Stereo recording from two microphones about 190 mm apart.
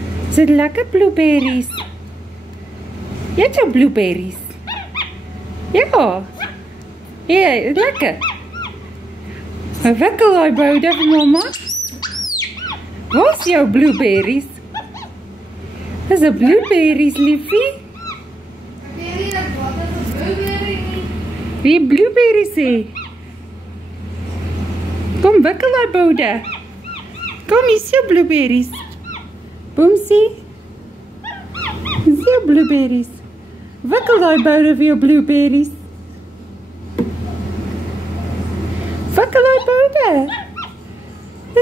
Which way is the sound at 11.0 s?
20° left (ahead or behind).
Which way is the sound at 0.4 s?
10° right (ahead or behind).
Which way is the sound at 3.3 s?
5° right (ahead or behind).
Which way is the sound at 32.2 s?
15° right (ahead or behind).